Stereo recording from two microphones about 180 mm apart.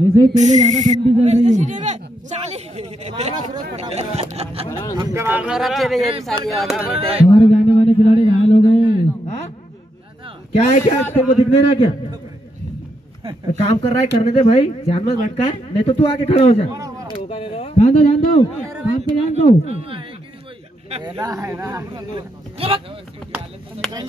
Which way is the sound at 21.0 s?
20° right (ahead or behind).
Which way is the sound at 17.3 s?
30° left (ahead or behind).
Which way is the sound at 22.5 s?
30° right (ahead or behind).